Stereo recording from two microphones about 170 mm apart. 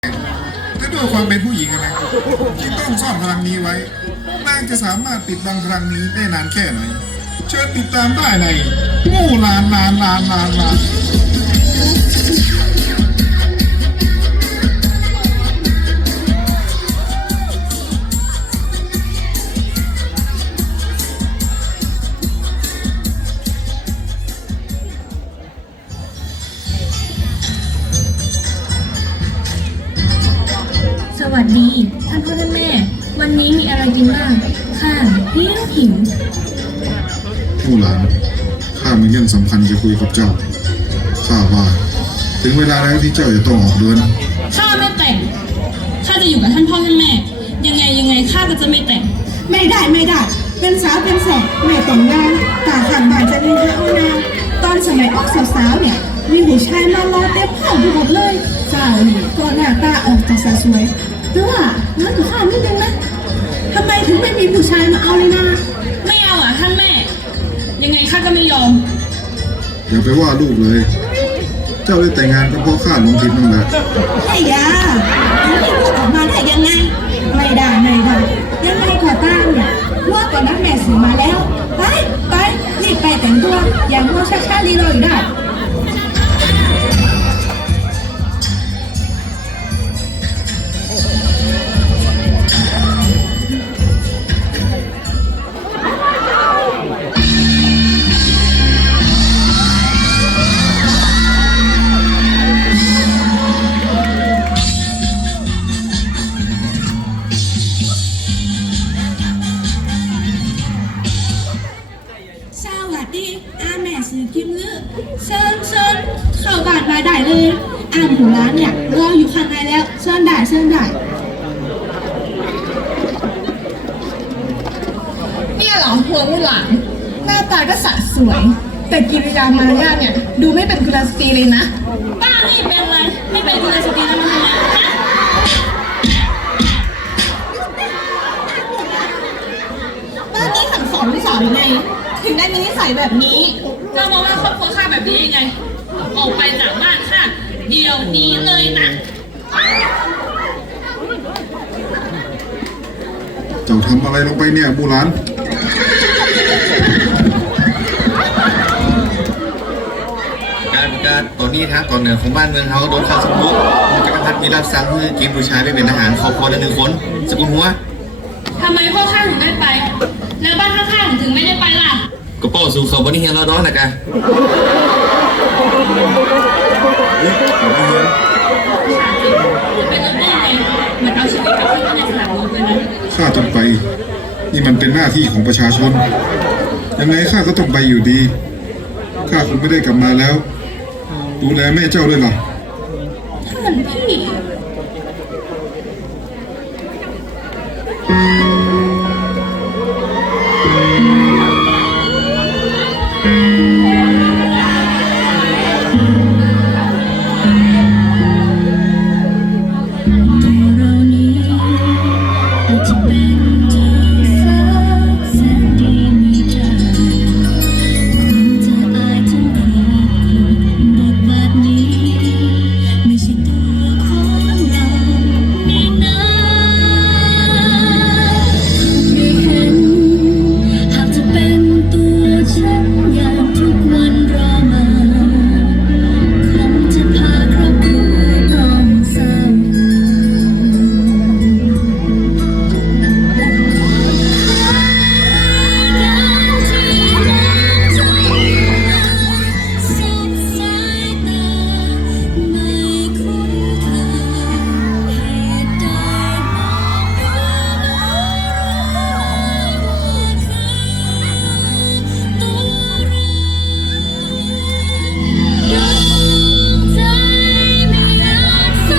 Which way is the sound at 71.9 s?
15° right (ahead or behind).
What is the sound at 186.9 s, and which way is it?
A man's voice, 10° right (ahead or behind).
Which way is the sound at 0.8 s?
30° right (ahead or behind).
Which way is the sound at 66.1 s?
15° right (ahead or behind).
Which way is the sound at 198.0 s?
20° right (ahead or behind).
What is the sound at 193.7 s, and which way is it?
Speech, 10° right (ahead or behind).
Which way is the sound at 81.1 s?
15° right (ahead or behind).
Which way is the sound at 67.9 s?
15° right (ahead or behind).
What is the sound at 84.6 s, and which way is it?
A woman's voice, 15° right (ahead or behind).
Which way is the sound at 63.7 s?
10° right (ahead or behind).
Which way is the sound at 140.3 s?
20° right (ahead or behind).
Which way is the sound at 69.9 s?
20° right (ahead or behind).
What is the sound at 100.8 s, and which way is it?
Music, 25° right (ahead or behind).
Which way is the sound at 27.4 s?
20° right (ahead or behind).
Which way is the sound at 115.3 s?
30° right (ahead or behind).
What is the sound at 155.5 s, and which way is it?
Neigh, 10° right (ahead or behind).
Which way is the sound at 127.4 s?
15° right (ahead or behind).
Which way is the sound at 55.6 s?
15° right (ahead or behind).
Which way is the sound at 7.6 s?
35° right (ahead or behind).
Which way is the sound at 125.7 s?
10° right (ahead or behind).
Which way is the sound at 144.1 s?
20° right (ahead or behind).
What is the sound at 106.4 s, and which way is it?
Music, 15° right (ahead or behind).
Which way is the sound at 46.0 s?
25° right (ahead or behind).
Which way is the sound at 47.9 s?
25° right (ahead or behind).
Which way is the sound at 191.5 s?
15° right (ahead or behind).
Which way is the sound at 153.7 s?
20° right (ahead or behind).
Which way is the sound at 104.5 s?
5° left (ahead or behind).